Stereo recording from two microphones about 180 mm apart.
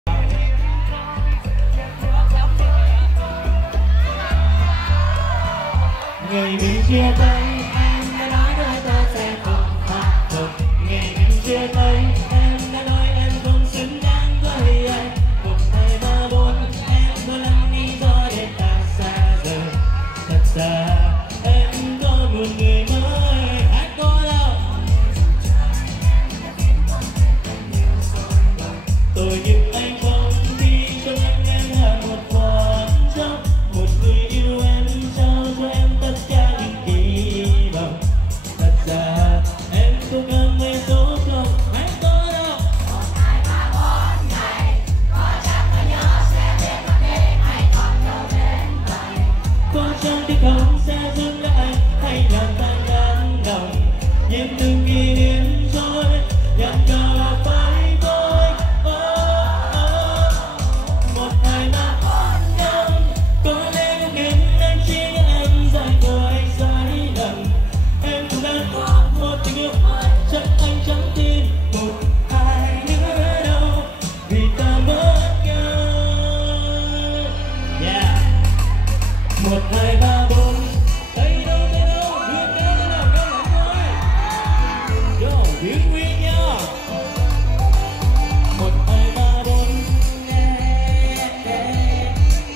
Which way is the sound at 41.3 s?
65° right (ahead or behind).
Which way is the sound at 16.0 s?
55° right (ahead or behind).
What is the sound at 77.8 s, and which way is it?
Music, 50° right (ahead or behind).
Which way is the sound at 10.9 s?
50° right (ahead or behind).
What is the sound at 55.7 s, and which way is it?
Music, 45° right (ahead or behind).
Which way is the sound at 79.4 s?
50° right (ahead or behind).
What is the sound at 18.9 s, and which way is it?
Music, 55° right (ahead or behind).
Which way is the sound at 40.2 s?
45° right (ahead or behind).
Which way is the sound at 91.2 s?
60° right (ahead or behind).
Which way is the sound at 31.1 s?
50° right (ahead or behind).